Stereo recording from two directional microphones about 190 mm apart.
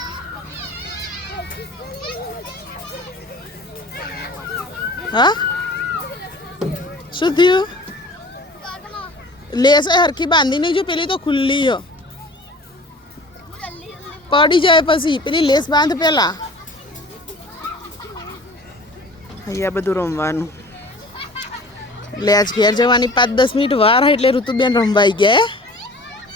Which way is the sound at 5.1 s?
25° left (ahead or behind).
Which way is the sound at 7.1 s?
25° left (ahead or behind).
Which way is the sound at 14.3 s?
25° left (ahead or behind).